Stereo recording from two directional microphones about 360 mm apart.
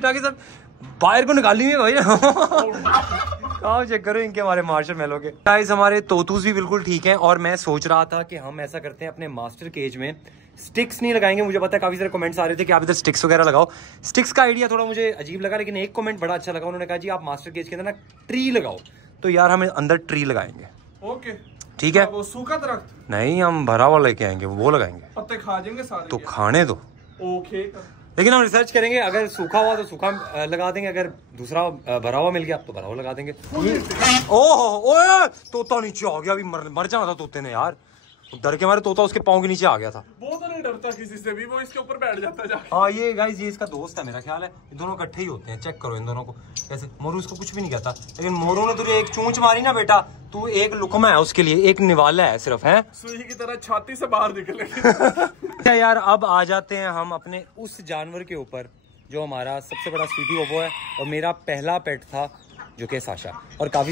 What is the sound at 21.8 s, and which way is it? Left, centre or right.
A man's voice, centre.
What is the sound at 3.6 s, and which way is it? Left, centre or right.
A man's voice, centre.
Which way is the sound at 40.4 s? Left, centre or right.
Left.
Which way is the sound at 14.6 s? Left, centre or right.
Right.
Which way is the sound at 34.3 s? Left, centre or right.
Centre.